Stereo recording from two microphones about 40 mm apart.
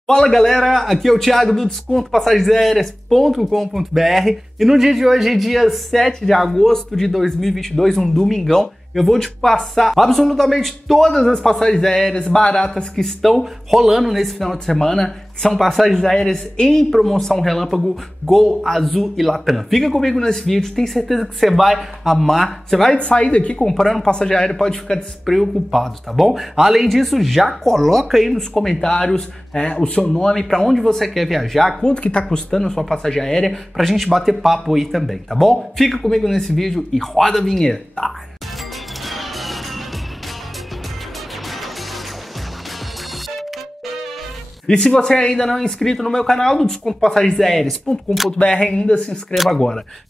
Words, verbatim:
Fala galera, aqui é o Thiago do desconto passagens aéreas ponto com ponto br e no dia de hoje, dia sete de agosto de dois mil e vinte e dois, um domingão, eu vou te passar absolutamente todas as passagens aéreas baratas que estão rolando nesse final de semana. São passagens aéreas em promoção relâmpago Gol, Azul e Latam. Fica comigo nesse vídeo, tenho certeza que você vai amar. Você vai sair daqui comprando passagem aérea, pode ficar despreocupado, tá bom? Além disso, já coloca aí nos comentários é, o seu nome, para onde você quer viajar, quanto que tá custando a sua passagem aérea, pra gente bater papo aí também, tá bom? Fica comigo nesse vídeo e roda a vinheta. E se você ainda não é inscrito no meu canal do desconto passagens aéreas ponto com ponto br, ainda se inscreva agora.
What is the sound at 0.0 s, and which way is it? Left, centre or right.
A man's voice, centre.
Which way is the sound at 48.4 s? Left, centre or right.
Left.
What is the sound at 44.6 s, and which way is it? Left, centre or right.
Speech, centre.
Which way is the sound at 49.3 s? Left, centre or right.
Centre.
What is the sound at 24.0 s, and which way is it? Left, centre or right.
Speech, left.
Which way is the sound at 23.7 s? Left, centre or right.
Centre.